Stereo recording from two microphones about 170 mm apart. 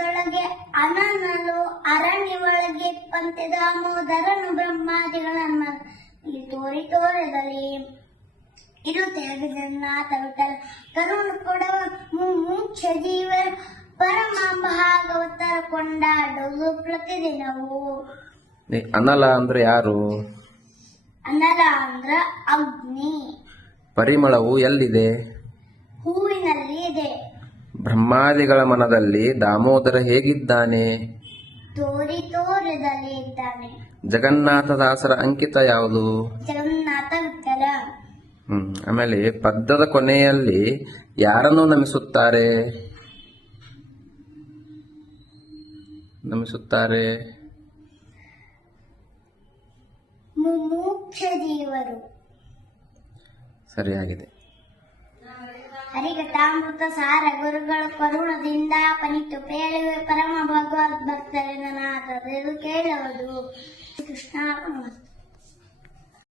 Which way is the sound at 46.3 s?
25° right (ahead or behind).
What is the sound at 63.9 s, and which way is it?
A woman's voice, centre (ahead or behind).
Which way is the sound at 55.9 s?
Centre (ahead or behind).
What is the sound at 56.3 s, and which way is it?
A woman's voice, centre (ahead or behind).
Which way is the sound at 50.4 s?
Centre (ahead or behind).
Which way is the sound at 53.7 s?
20° right (ahead or behind).